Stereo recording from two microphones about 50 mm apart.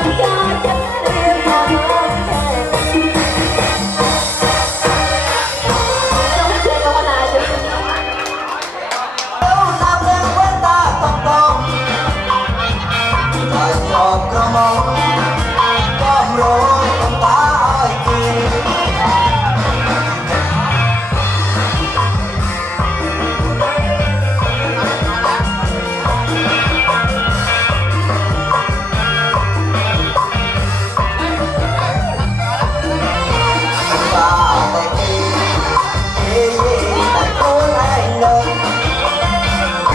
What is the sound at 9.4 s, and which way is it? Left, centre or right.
Music, centre.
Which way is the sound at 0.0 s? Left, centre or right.
Left.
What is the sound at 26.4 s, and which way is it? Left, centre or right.
Music, left.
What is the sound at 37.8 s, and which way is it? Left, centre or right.
Music, right.